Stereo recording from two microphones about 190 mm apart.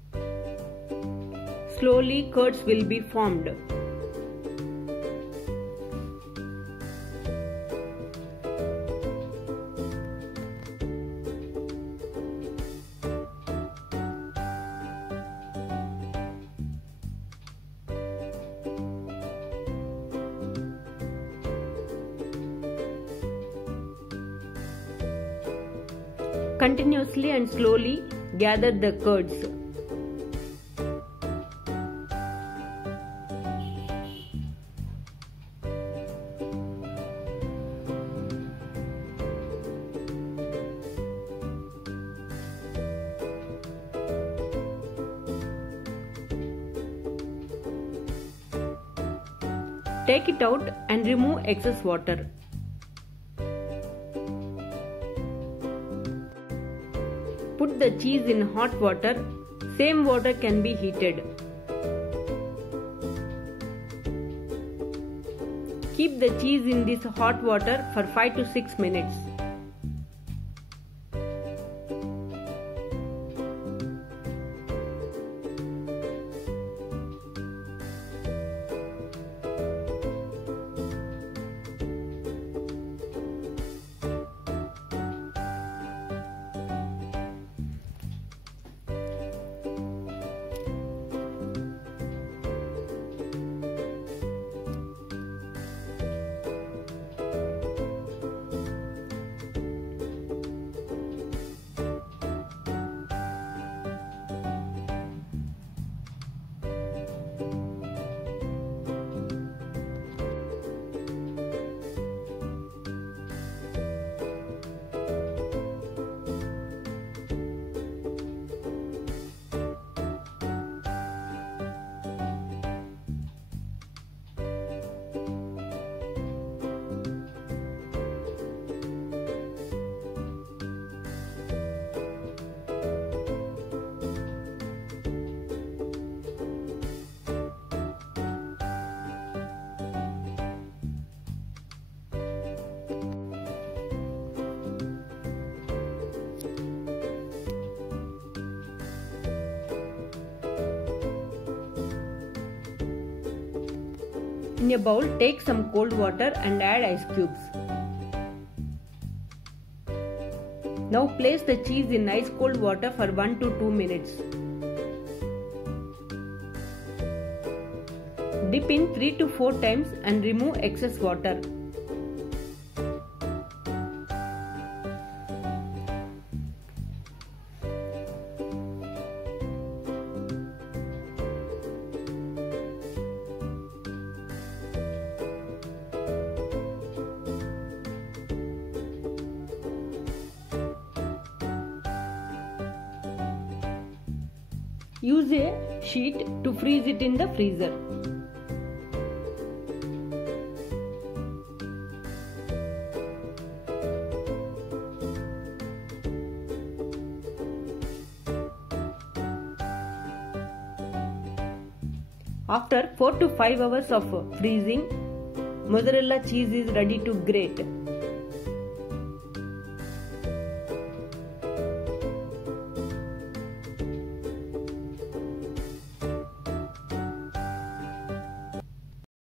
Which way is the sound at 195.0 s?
15° left (ahead or behind).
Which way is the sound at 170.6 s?
10° left (ahead or behind).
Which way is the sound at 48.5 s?
Centre (ahead or behind).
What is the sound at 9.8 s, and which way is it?
Music, centre (ahead or behind).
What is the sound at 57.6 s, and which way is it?
Speech, 10° left (ahead or behind).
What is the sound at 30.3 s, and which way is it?
Music, centre (ahead or behind).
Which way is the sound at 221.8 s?
Centre (ahead or behind).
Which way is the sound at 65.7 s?
10° left (ahead or behind).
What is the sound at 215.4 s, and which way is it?
Music, 10° left (ahead or behind).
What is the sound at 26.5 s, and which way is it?
A woman's voice, 5° left (ahead or behind).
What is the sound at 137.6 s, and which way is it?
Music, centre (ahead or behind).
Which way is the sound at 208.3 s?
Centre (ahead or behind).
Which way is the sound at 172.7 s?
Centre (ahead or behind).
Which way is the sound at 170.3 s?
Centre (ahead or behind).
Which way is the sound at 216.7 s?
10° left (ahead or behind).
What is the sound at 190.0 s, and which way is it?
Music, centre (ahead or behind).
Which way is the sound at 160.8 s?
15° left (ahead or behind).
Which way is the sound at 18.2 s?
5° left (ahead or behind).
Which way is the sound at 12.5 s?
Centre (ahead or behind).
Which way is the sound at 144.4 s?
Centre (ahead or behind).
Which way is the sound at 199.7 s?
Centre (ahead or behind).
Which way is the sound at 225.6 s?
Centre (ahead or behind).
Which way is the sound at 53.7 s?
5° left (ahead or behind).